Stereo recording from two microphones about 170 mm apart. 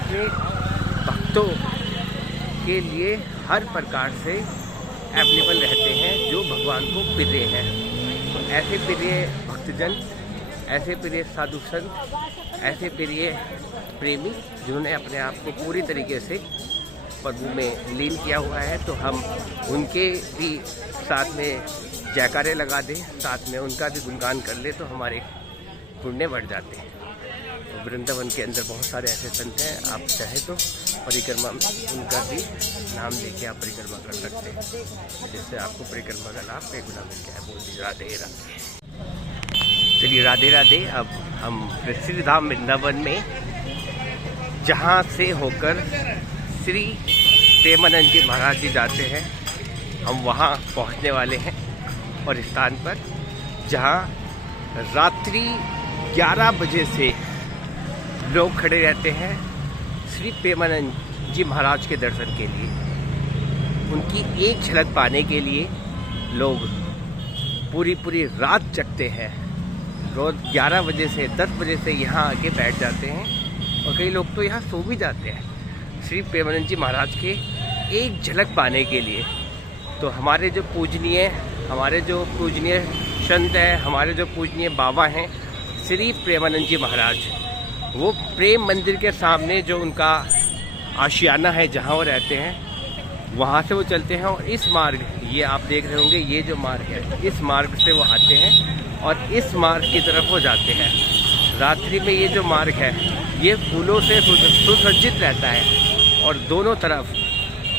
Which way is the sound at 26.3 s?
20° left (ahead or behind).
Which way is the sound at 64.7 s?
20° left (ahead or behind).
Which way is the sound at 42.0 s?
15° left (ahead or behind).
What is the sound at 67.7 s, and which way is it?
Speech, 20° left (ahead or behind).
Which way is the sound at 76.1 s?
15° left (ahead or behind).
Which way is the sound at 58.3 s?
20° left (ahead or behind).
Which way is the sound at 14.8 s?
20° left (ahead or behind).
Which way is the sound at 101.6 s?
15° left (ahead or behind).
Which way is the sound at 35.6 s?
10° left (ahead or behind).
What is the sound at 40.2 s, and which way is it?
Speech, 15° left (ahead or behind).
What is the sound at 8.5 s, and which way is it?
Speech, 15° left (ahead or behind).